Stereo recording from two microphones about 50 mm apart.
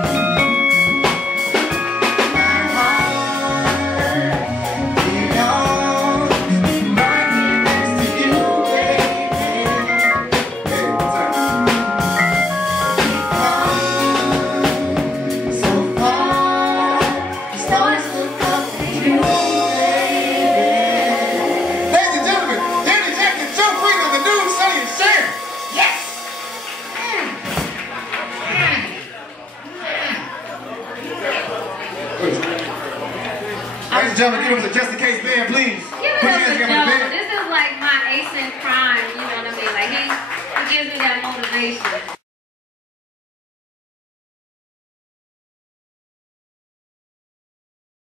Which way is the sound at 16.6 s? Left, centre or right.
Right.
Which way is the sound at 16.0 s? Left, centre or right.
Right.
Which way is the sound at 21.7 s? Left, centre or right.
Right.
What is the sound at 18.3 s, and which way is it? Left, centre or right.
Music, centre.